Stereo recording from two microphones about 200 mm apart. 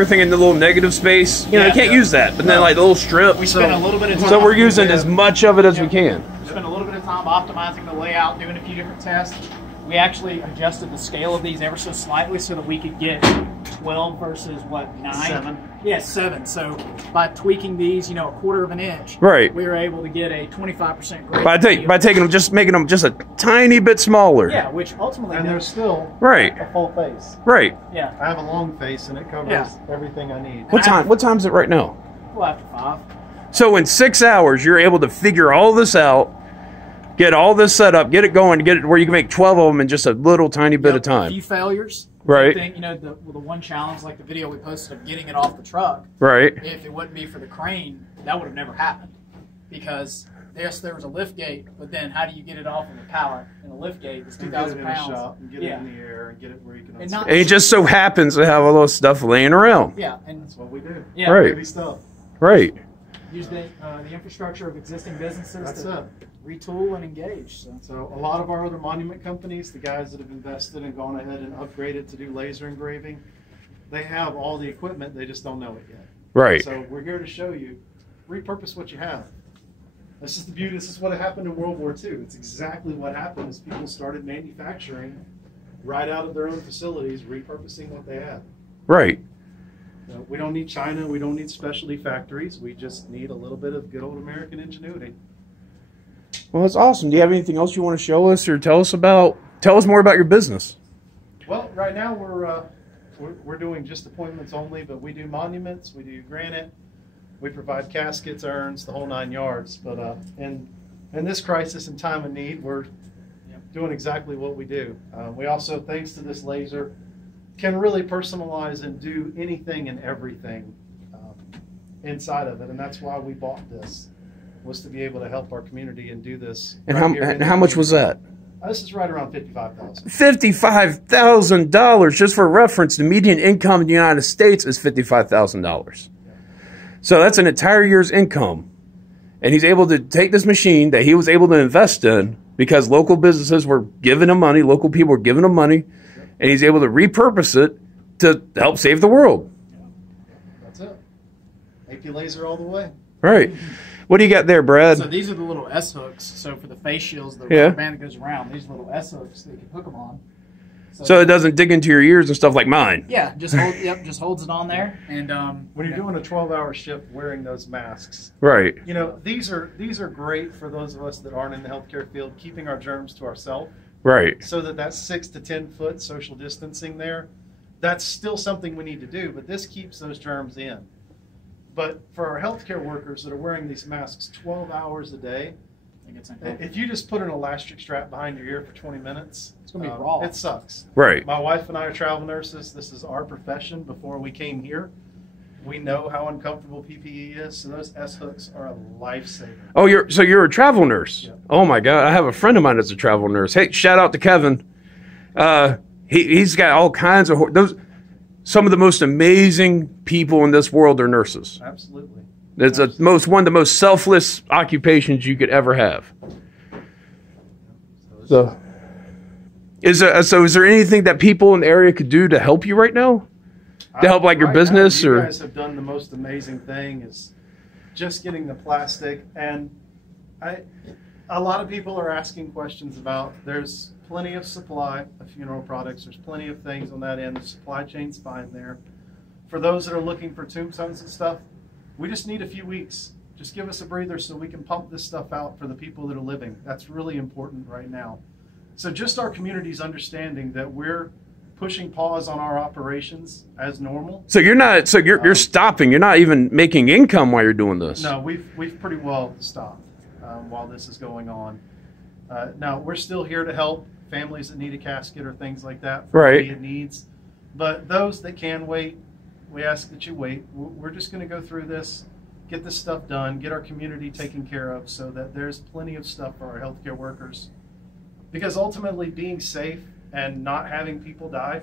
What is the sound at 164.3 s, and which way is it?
Speech, 55° right (ahead or behind).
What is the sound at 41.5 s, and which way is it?
Speech, 30° right (ahead or behind).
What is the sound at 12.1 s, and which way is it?
Speech, 40° right (ahead or behind).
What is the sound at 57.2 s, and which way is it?
Speech, 5° right (ahead or behind).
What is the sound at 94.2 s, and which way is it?
Speech, 10° left (ahead or behind).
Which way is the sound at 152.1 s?
20° left (ahead or behind).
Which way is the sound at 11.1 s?
30° right (ahead or behind).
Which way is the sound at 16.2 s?
30° right (ahead or behind).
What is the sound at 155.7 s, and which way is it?
Speech, 20° right (ahead or behind).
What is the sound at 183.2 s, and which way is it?
Speech, 25° left (ahead or behind).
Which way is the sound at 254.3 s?
10° right (ahead or behind).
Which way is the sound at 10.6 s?
20° right (ahead or behind).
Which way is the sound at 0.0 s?
5° right (ahead or behind).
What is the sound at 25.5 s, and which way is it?
A man's voice, centre (ahead or behind).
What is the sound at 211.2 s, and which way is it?
A man's voice, centre (ahead or behind).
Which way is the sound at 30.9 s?
15° right (ahead or behind).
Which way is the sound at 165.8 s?
15° left (ahead or behind).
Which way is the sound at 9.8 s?
5° right (ahead or behind).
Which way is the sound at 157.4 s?
5° right (ahead or behind).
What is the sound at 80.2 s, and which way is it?
A man's voice, 40° left (ahead or behind).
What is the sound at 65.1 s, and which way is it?
Speech, 5° right (ahead or behind).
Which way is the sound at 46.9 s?
20° right (ahead or behind).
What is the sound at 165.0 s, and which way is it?
Speech, 65° right (ahead or behind).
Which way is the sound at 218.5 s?
15° left (ahead or behind).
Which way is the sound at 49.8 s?
20° right (ahead or behind).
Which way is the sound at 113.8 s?
5° left (ahead or behind).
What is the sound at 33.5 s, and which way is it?
A man's voice, 5° right (ahead or behind).